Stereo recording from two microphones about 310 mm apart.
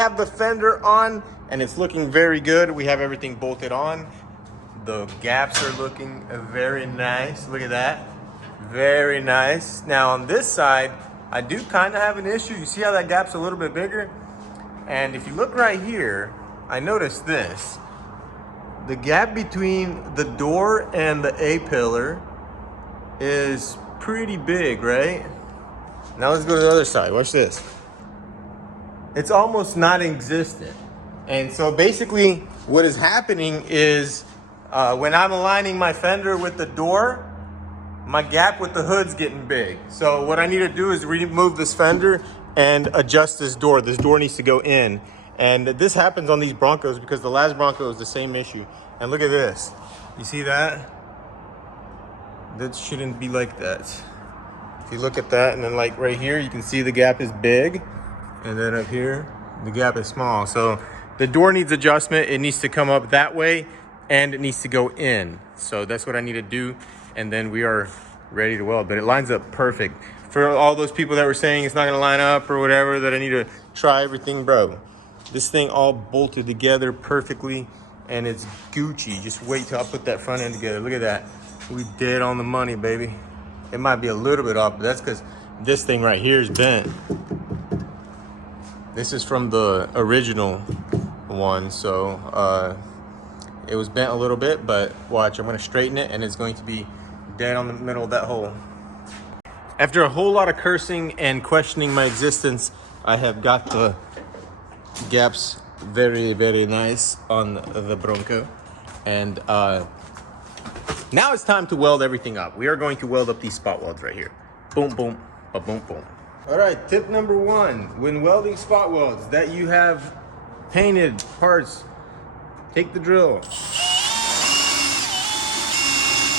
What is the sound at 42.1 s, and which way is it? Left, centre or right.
Speech, centre.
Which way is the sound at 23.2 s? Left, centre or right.
Centre.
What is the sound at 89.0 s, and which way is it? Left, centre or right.
Speech, centre.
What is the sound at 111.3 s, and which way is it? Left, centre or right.
Speech, centre.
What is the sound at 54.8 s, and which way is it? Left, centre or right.
Speech, centre.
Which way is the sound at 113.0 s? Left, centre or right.
Centre.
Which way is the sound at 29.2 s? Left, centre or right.
Centre.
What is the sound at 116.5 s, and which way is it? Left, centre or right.
A man's voice, right.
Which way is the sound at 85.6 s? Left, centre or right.
Right.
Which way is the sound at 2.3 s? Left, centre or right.
Centre.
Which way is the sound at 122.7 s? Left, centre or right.
Right.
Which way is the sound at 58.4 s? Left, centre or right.
Centre.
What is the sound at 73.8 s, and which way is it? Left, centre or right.
Speech, centre.